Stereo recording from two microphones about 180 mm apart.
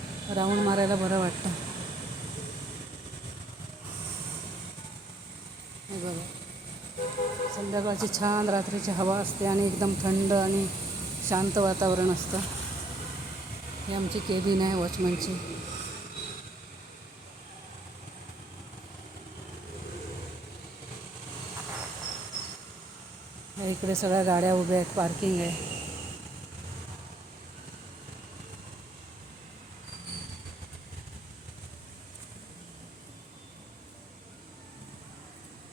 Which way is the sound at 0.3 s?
25° right (ahead or behind).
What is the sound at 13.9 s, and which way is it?
Speech, 25° right (ahead or behind).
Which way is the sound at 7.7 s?
20° right (ahead or behind).